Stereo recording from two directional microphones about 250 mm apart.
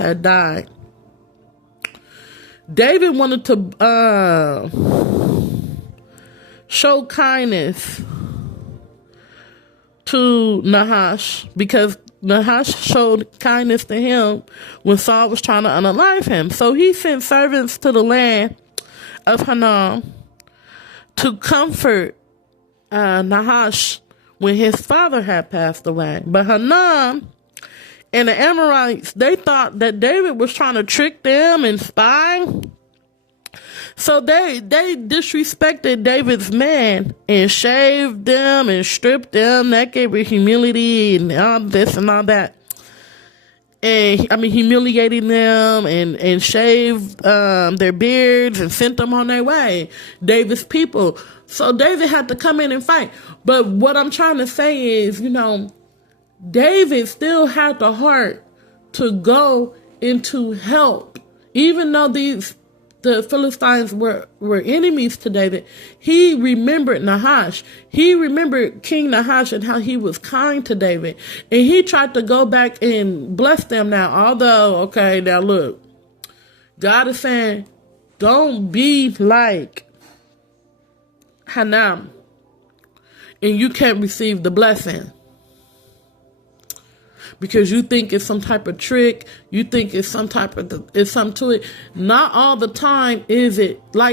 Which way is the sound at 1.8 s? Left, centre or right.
Left.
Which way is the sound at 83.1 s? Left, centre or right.
Left.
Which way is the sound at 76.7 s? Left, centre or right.
Left.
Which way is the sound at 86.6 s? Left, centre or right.
Left.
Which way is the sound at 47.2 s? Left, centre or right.
Left.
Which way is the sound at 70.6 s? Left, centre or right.
Left.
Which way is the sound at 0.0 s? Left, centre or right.
Left.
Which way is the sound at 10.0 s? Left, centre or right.
Left.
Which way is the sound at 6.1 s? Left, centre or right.
Left.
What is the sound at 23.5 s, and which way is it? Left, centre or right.
A woman's voice, left.